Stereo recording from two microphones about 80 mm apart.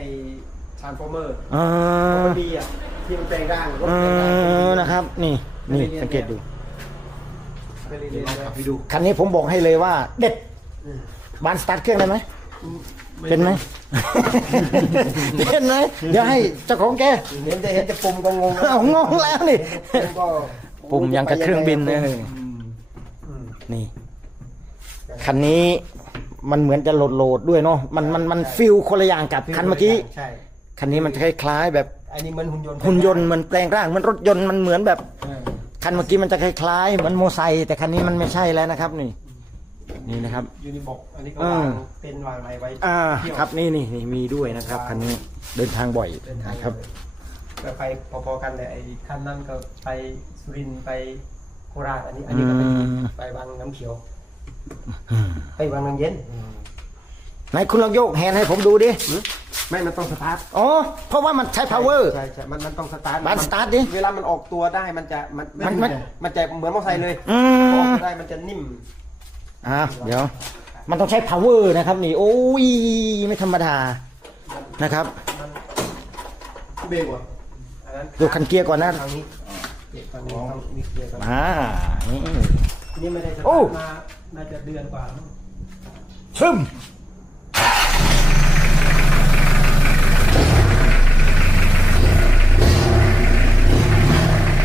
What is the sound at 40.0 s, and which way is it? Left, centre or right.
A man's voice, right.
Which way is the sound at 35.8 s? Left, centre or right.
Right.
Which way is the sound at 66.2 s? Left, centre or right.
Left.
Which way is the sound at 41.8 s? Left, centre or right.
Right.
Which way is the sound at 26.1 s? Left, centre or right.
Right.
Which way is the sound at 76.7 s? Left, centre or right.
Centre.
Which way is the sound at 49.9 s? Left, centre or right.
Centre.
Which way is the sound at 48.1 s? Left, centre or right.
Centre.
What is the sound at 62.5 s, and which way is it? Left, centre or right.
A man's voice, left.